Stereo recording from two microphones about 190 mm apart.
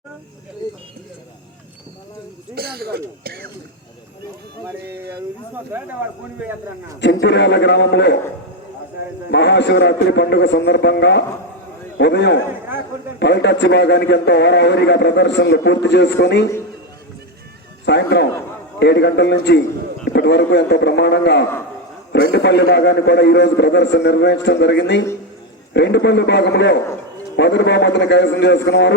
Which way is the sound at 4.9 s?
10° right (ahead or behind).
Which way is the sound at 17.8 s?
65° left (ahead or behind).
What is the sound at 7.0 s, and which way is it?
A man's voice, 65° left (ahead or behind).